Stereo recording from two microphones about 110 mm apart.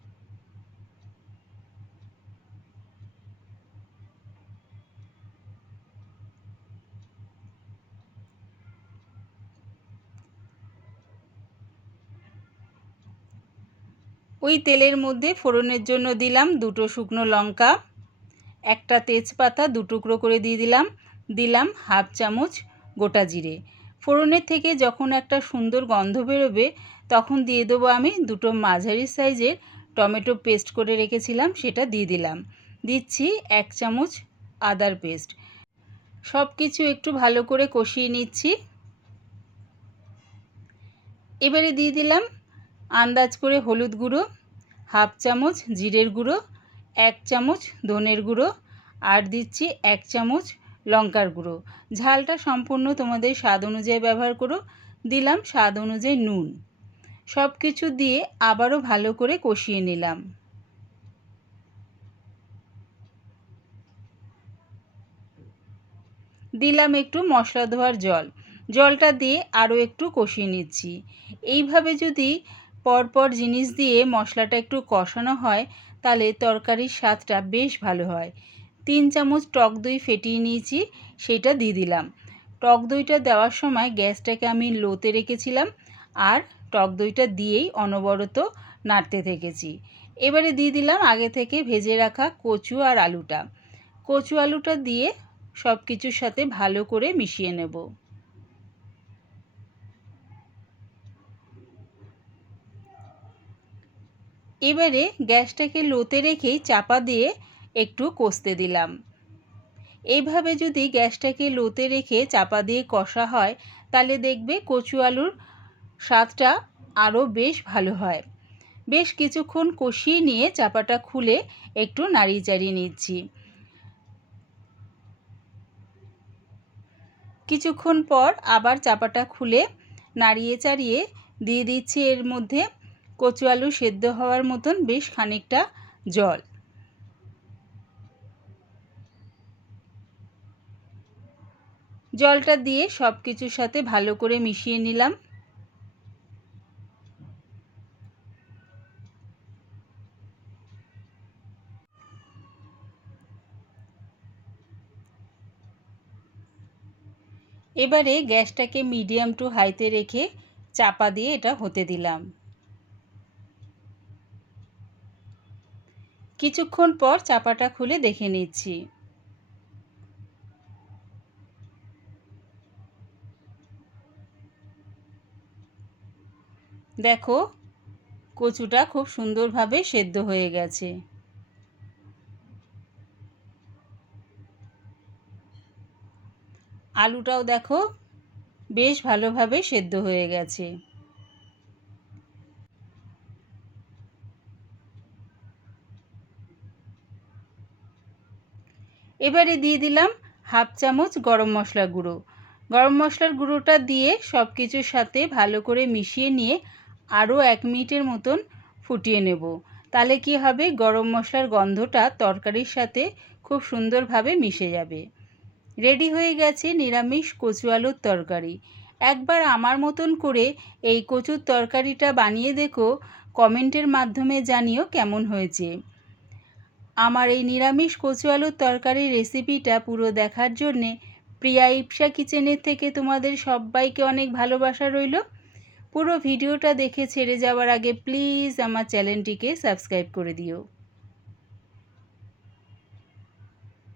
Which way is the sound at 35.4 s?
40° right (ahead or behind).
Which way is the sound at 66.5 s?
40° right (ahead or behind).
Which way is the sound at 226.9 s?
35° right (ahead or behind).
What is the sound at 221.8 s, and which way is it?
A woman's voice, 35° right (ahead or behind).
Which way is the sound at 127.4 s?
35° right (ahead or behind).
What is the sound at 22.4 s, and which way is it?
Speech, 35° right (ahead or behind).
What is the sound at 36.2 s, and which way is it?
Speech, 40° right (ahead or behind).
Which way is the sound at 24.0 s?
35° right (ahead or behind).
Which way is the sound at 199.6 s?
40° right (ahead or behind).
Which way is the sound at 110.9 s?
40° right (ahead or behind).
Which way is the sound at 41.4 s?
40° right (ahead or behind).